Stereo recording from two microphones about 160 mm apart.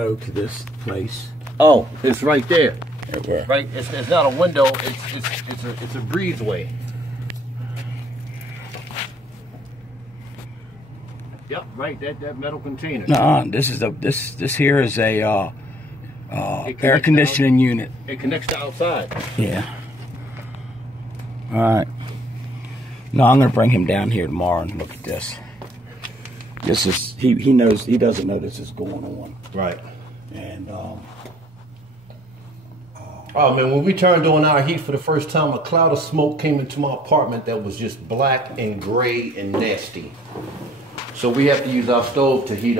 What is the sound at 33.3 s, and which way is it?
Speech, 65° right (ahead or behind).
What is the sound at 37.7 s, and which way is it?
Speech, 70° right (ahead or behind).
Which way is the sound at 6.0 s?
10° left (ahead or behind).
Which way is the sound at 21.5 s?
15° right (ahead or behind).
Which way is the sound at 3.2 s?
60° right (ahead or behind).